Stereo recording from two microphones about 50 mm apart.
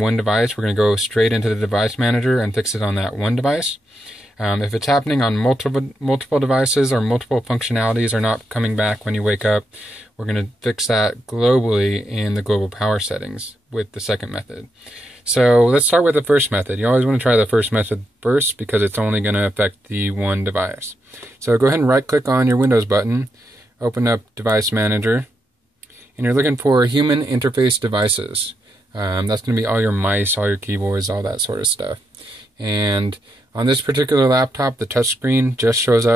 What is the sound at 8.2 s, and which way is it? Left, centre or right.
Speech, centre.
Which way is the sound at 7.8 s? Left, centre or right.
Right.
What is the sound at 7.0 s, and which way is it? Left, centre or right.
Speech, centre.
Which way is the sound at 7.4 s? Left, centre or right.
Centre.